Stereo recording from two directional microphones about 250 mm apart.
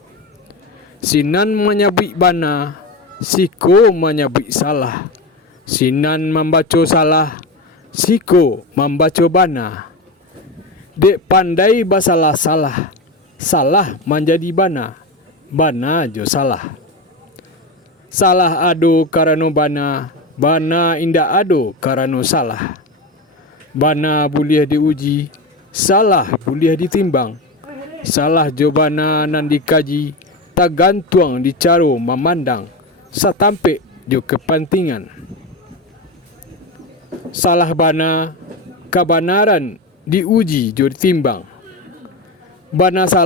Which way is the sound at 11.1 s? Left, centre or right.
Left.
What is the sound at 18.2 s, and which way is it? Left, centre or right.
A man's voice, left.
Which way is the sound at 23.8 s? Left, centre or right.
Left.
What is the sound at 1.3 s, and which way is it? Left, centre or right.
A man's voice, left.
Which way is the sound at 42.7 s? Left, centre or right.
Left.